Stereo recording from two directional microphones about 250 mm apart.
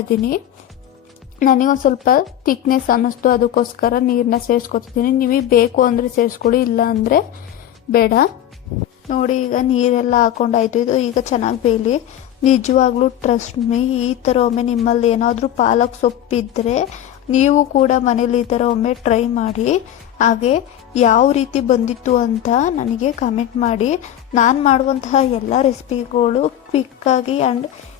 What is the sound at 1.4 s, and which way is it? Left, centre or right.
A woman's voice, left.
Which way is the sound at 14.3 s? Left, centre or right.
Left.